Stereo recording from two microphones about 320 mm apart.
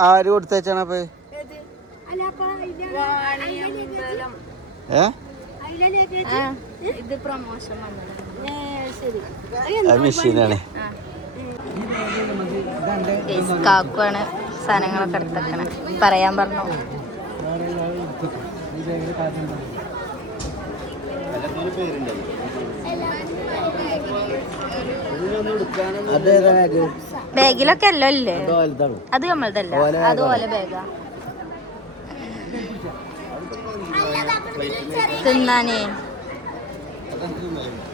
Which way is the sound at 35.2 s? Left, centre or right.
Centre.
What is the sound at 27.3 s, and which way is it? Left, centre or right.
Speech, centre.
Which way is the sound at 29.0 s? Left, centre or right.
Centre.